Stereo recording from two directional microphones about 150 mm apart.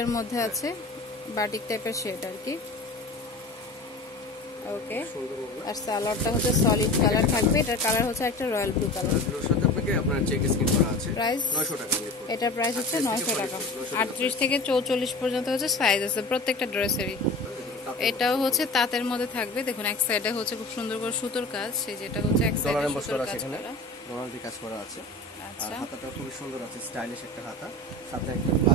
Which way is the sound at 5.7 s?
25° left (ahead or behind).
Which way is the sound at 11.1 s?
30° left (ahead or behind).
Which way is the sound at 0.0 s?
20° left (ahead or behind).